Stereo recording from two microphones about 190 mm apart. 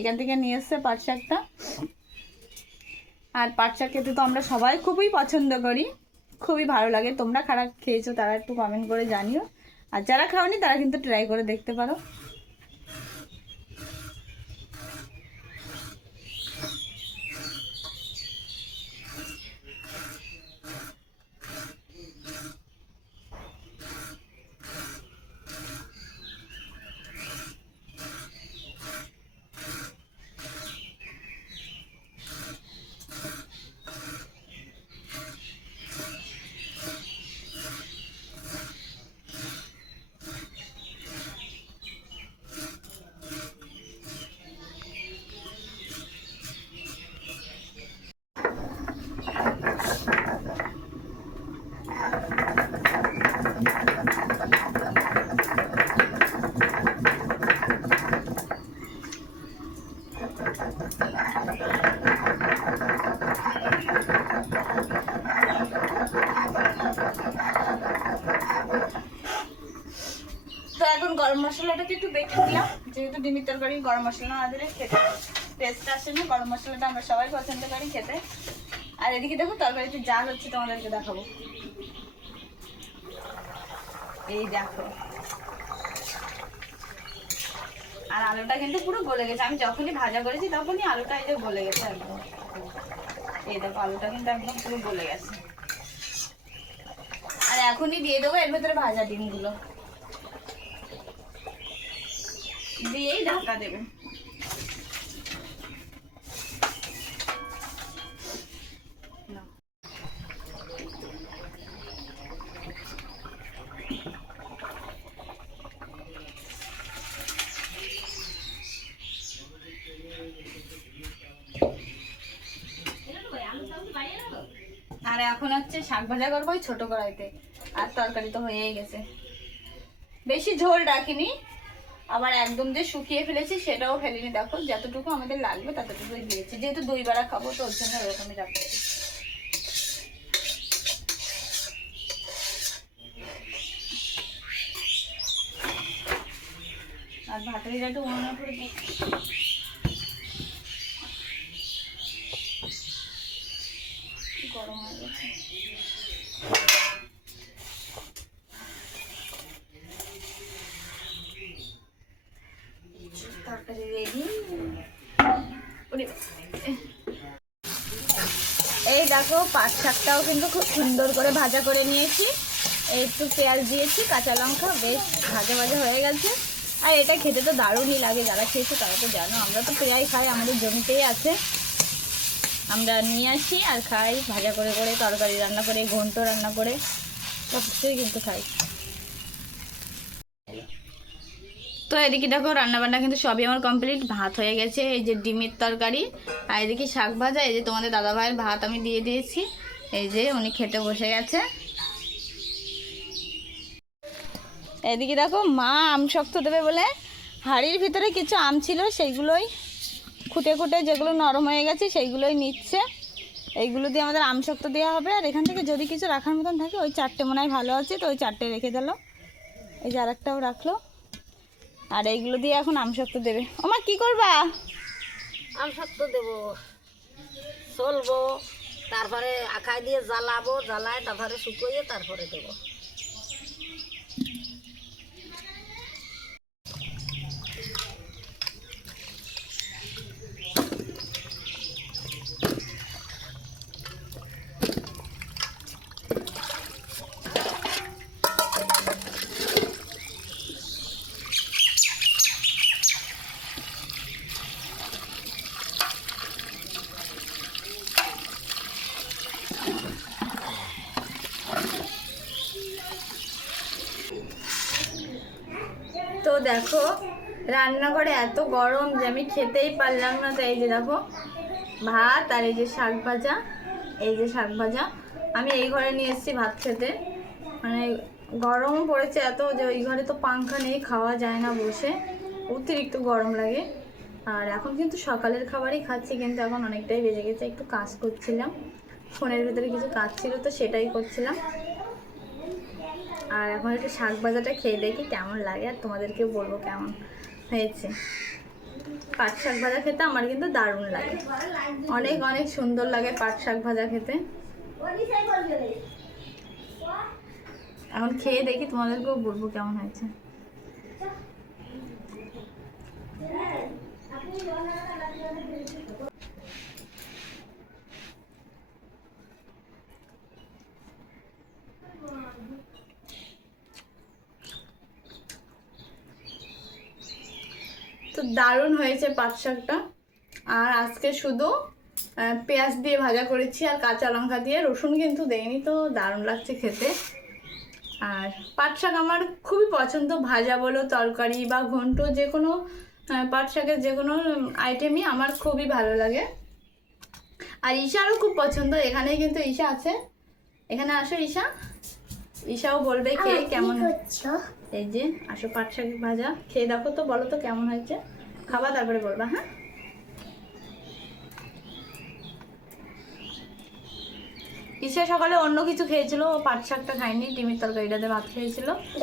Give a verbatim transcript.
এখান থেকে নিয়ে এসছে পাট শাকটা। আর পাট শাক খেতে তো আমরা সবাই খুবই পছন্দ করি, খুবই ভালো লাগে। তোমরা খারাপ খেয়েছো তারা একটু কমেন্ট করে জানিও, আর যারা খাওনি তারা কিন্তু ট্রাই করে দেখতে পারো। গরম মশলাটাকে একটু বেটে দিলাম, যেহেতু ডিমের তরকারি গরম মশলা না দিলে খেতে টেস্ট আসে না। গরম মশলাটা আমরা সবাই পছন্দ করি খেতে। আর এদিকে দেখো তরকারিতে জাল হচ্ছে, তোমাদেরকে দেখাবো। এই দেখো, আর আলুটা কিন্তু পুরো গলে গেছে। আমি যখনই ভাজা করেছি তখনই আলুটা এই যে গলে গেছে একদম। এই দেখো আলুটা কিন্তু একদম পুরো গলে গেছে। আর এখনই দিয়ে দেবো এর ভেতরে ভাজা ডিমগুলো, দিয়েই ঢাকা দেবে। আর এখন হচ্ছে শাক ভাজা করবো ওই ছোট কড়াইতে, আর তরকারি তো হয়েই গেছে। বেশি ঝোল রাখিনি, আবার একদম যে শুকিয়ে ফেলেছি সেটাও ফেলিনি। দেখো যতটুকু আমাদের লাগবে ততটুকুই দিয়েছি, যেহেতু দুই বেলা খাবো তো ওর জন্য ওরকমই রাখছি। আর ভাতের একটু মনে করে দিই। গরম হয়ে গেছে। এই দেখো পাট শাকটাও কিন্তু খুব সুন্দর করে ভাজা করে নিয়েছি। একটু পেঁয়াজ দিয়েছি, কাঁচা লঙ্কা, বেশ ভাজা ভাজা হয়ে গেছে। আর এটা খেতে তো দারুণই লাগে, যারা খেয়েছে তারা তো জানো। আমরা তো প্রায় খাই, আমাদের জমিতেই আছে, আমরা নিয়ে আসি আর খাই। ভাজা করে করে, তরকারি রান্না করে, ঘন্ট রান্না করে, সব কিছুই কিন্তু খাই। তো এদিকে দেখো রান্নাবান্না কিন্তু সবই আমার কমপ্লিট। ভাত হয়ে গেছে, এই যে ডিমের তরকারি, আর এদিকে শাক ভাজা। এই যে তোমাদের দাদা ভাইয়ের ভাত আমি দিয়ে দিয়েছি, এই যে উনি খেতে বসে গেছে। এদিকে দেখো মা আম শক্ত দেবে বলে হাঁড়ির ভিতরে কিছু আম ছিল সেইগুলোই খুঁটে খুঁটে যেগুলো নরম হয়ে গেছে সেইগুলোই নিচ্ছে। এইগুলো দিয়ে আমাদের আম শক্ত দেওয়া হবে। আর এখান থেকে যদি কিছু রাখার মতন থাকে ওই চারটে মনে হয় ভালো আছে, তো ওই চারটে রেখে দিল। এই যে আরেকটাও রাখলো। আর এইগুলো দিয়ে এখন আম শক্ত দেবে। ওমা কি করবা? আম শক্ত দেবো, চলবো, তারপরে আখায় দিয়ে জ্বালাবো, জ্বালায় তারপরে শুকিয়ে তারপরে দেবো। তো দেখো রান্নাঘরে এত গরম যে আমি খেতেই পারলাম না। তো এই যে দেখো ভাত আর এই যে শাক ভাজা, এই যে শাক ভাজা আমি এই ঘরে নিয়ে এসেছি ভাত খেতে। মানে গরম পড়েছে এত যে ওই ঘরে তো পাংখা নেই, খাওয়া যায় না বসে, অতিরিক্ত গরম লাগে। আর এখন কিন্তু সকালের খাবারই খাচ্ছি, কিন্তু এখন অনেকটাই বেজে গেছে। একটু কাজ করছিলাম, ফোনের ভিতরে কিছু কাজ ছিল তো সেটাই করছিলাম। আর এখন একটু শাক ভাজাটা খেয়ে দেখি কেমন লাগে, আর তোমাদেরকেও বলবো কেমন হয়েছে। পাট শাক ভাজা খেতে আমার কিন্তু দারুণ লাগে, অনেক অনেক সুন্দর লাগে পাট শাক ভাজা খেতে। এখন খেয়ে দেখি তোমাদেরকেও বলবো কেমন হয়েছে। তো দারুণ হয়েছে পাট শাকটা। আর আজকে শুধু পেঁয়াজ দিয়ে ভাজা করেছি আর কাঁচা লঙ্কা দিয়ে, রসুন কিন্তু দেয়নি, তো দারুণ লাগছে খেতে। আর পাট শাক আমার খুবই পছন্দ, ভাজা বলো তরকারি বা ঘন্ট, যে কোনো পাট শাকের যে কোনো আইটেমই আমার খুবই ভালো লাগে। আর ঈশারও খুব পছন্দ। এখানে কিন্তু ঈশা আছে, এখানে আসো ঈশা, ঈশাও বলবে খেয়ে কেমন হচ্ছে। এই যে আসো পাট শাক ভাজা খেয়ে দেখো তো, বলো তো কেমন হয়েছে, খাবা তারপরে বলবা। হ্যাঁ ঈশা সকালে অন্য কিছু খেয়েছিল, পাট শাকটা খায়নি, ডিমের তরকারিটাতে ভাত খেয়েছিল।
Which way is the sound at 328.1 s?
5° right (ahead or behind).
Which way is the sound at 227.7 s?
Centre (ahead or behind).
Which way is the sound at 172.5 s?
Centre (ahead or behind).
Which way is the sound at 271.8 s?
Centre (ahead or behind).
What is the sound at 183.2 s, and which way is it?
Speech, 20° right (ahead or behind).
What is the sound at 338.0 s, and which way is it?
A woman's voice, centre (ahead or behind).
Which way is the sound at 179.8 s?
25° right (ahead or behind).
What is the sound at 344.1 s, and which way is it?
A woman's voice, 15° right (ahead or behind).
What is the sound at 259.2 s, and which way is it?
Water, 10° left (ahead or behind).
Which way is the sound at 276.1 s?
Centre (ahead or behind).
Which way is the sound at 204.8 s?
5° left (ahead or behind).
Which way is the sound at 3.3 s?
10° left (ahead or behind).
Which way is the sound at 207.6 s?
Centre (ahead or behind).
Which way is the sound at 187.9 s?
10° right (ahead or behind).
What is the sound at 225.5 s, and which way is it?
Speech, centre (ahead or behind).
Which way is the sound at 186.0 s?
15° right (ahead or behind).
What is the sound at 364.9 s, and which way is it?
A woman's voice, centre (ahead or behind).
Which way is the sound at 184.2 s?
5° right (ahead or behind).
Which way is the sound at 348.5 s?
5° right (ahead or behind).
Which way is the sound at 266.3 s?
5° right (ahead or behind).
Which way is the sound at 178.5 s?
Centre (ahead or behind).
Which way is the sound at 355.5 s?
Centre (ahead or behind).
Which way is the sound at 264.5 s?
5° left (ahead or behind).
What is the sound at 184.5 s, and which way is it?
A woman's voice, centre (ahead or behind).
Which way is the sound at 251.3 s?
50° left (ahead or behind).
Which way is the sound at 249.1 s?
5° left (ahead or behind).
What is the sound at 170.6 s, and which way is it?
Stir, 15° right (ahead or behind).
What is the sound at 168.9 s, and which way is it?
Speech, 15° right (ahead or behind).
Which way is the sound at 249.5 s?
25° left (ahead or behind).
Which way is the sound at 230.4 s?
10° right (ahead or behind).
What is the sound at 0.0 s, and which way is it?
Speech, 10° left (ahead or behind).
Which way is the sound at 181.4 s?
Centre (ahead or behind).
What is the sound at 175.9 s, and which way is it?
Speech, 20° right (ahead or behind).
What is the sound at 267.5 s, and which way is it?
A woman's voice, 5° right (ahead or behind).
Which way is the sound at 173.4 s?
15° right (ahead or behind).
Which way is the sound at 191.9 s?
5° left (ahead or behind).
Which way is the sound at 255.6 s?
5° left (ahead or behind).